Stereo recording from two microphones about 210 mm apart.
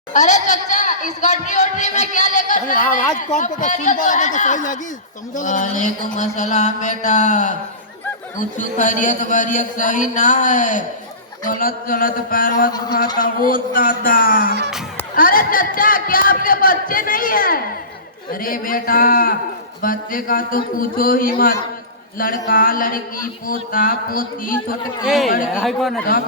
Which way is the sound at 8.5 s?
35° left (ahead or behind).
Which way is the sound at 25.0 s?
Centre (ahead or behind).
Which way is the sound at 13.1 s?
40° left (ahead or behind).